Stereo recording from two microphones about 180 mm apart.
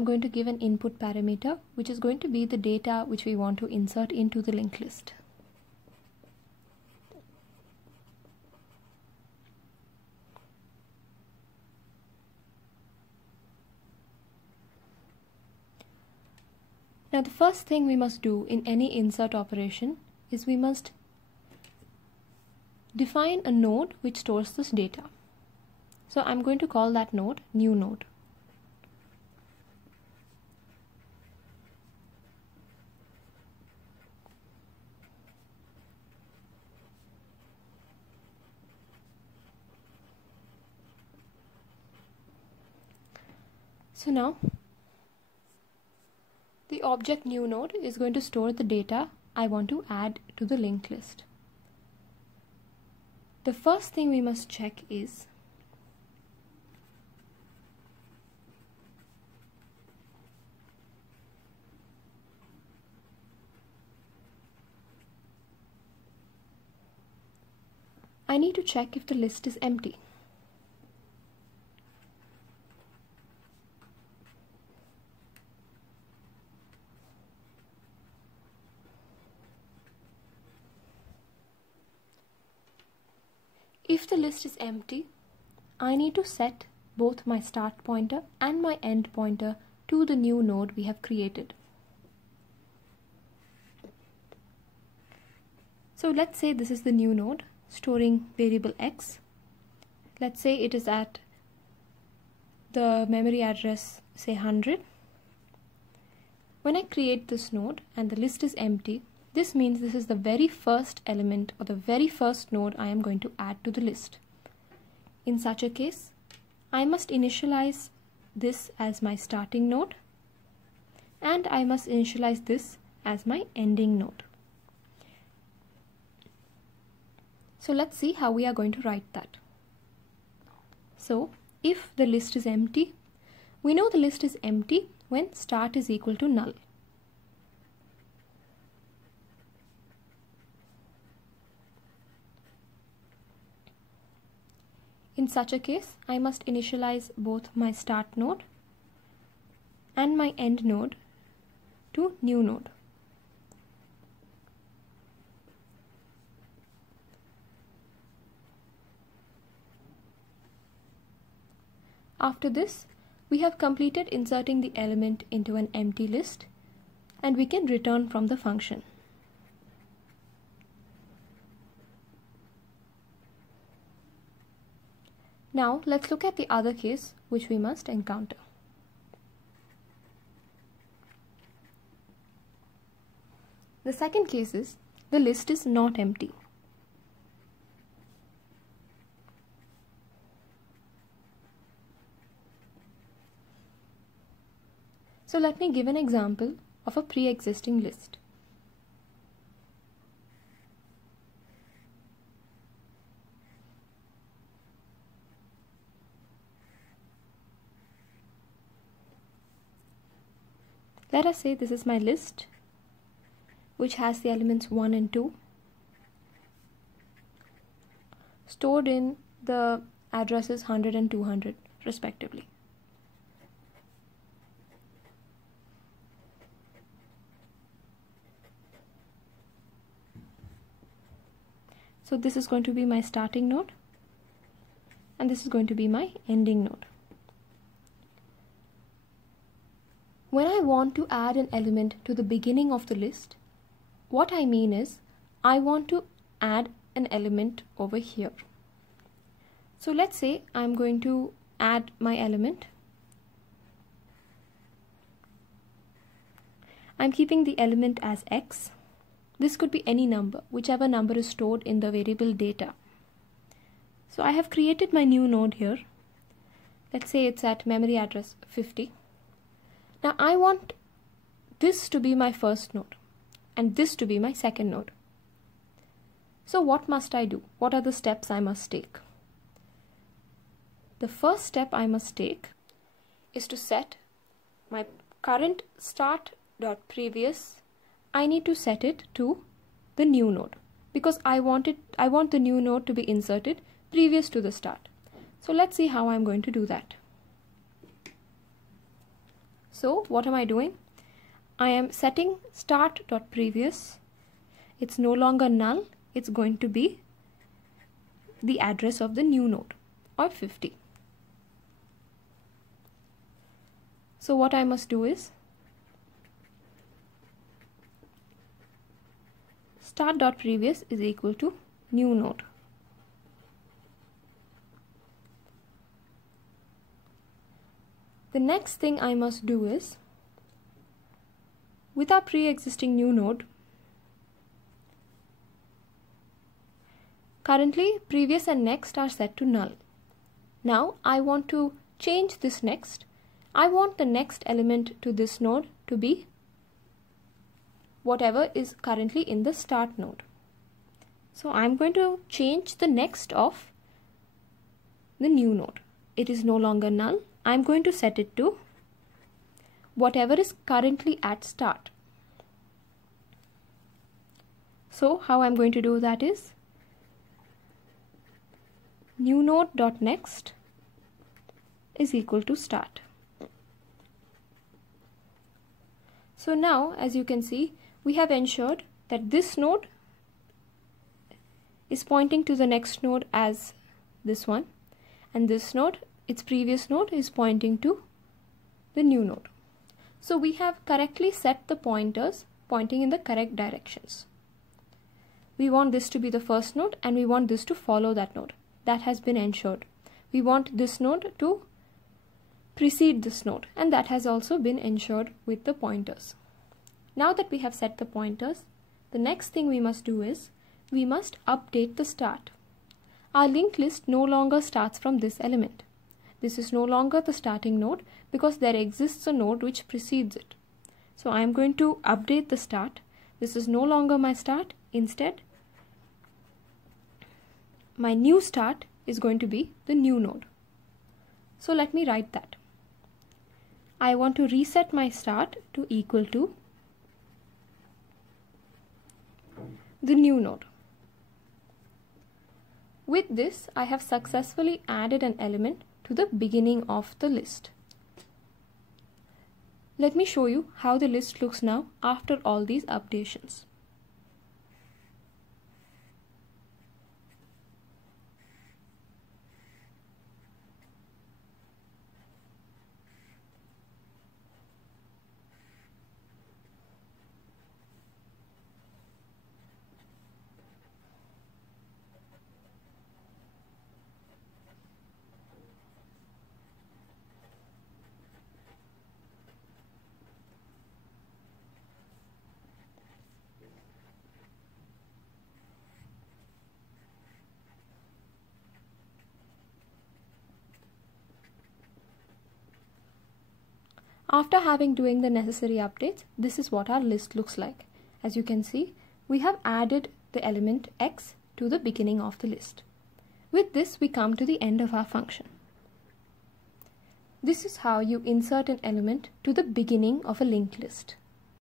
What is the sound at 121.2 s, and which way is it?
A woman's voice, 35° left (ahead or behind).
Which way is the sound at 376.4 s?
30° left (ahead or behind).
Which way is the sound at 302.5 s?
35° left (ahead or behind).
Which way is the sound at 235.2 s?
30° left (ahead or behind).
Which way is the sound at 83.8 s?
30° left (ahead or behind).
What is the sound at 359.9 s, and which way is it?
A woman's voice, 30° left (ahead or behind).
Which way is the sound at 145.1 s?
30° left (ahead or behind).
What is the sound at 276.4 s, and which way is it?
Speech, 25° left (ahead or behind).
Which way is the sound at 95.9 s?
40° left (ahead or behind).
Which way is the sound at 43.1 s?
35° left (ahead or behind).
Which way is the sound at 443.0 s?
25° left (ahead or behind).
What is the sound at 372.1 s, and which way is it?
Speech, 35° left (ahead or behind).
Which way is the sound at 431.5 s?
25° left (ahead or behind).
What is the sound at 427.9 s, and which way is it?
Speech, 35° left (ahead or behind).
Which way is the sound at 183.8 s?
15° left (ahead or behind).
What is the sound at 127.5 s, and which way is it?
A woman's voice, 25° left (ahead or behind).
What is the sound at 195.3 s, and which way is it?
A woman's voice, 25° left (ahead or behind).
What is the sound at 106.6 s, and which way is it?
A woman's voice, 30° left (ahead or behind).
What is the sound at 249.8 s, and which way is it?
Speech, 30° left (ahead or behind).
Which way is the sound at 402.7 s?
30° left (ahead or behind).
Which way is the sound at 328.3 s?
25° left (ahead or behind).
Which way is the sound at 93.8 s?
45° left (ahead or behind).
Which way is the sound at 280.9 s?
30° left (ahead or behind).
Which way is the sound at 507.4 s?
20° left (ahead or behind).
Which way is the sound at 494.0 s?
30° left (ahead or behind).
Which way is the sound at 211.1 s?
35° left (ahead or behind).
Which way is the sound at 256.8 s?
40° left (ahead or behind).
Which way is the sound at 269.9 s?
30° left (ahead or behind).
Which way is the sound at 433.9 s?
35° left (ahead or behind).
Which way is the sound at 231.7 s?
35° left (ahead or behind).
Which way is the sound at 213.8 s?
35° left (ahead or behind).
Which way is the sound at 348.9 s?
25° left (ahead or behind).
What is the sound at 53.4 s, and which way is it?
A woman's voice, 30° left (ahead or behind).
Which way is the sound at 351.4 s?
40° left (ahead or behind).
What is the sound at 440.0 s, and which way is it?
Speech, 35° left (ahead or behind).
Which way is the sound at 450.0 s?
30° left (ahead or behind).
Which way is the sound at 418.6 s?
30° left (ahead or behind).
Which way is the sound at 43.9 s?
30° left (ahead or behind).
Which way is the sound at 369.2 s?
30° left (ahead or behind).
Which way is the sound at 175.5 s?
25° left (ahead or behind).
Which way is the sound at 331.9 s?
30° left (ahead or behind).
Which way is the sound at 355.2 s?
30° left (ahead or behind).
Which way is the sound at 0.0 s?
25° left (ahead or behind).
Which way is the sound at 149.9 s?
35° left (ahead or behind).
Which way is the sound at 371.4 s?
35° left (ahead or behind).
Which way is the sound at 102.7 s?
35° left (ahead or behind).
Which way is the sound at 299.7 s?
25° left (ahead or behind).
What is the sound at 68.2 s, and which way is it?
Speech, 25° left (ahead or behind).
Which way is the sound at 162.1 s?
20° left (ahead or behind).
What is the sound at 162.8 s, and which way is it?
A woman's voice, 25° left (ahead or behind).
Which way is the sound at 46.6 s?
30° left (ahead or behind).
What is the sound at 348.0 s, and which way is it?
Speech, 25° left (ahead or behind).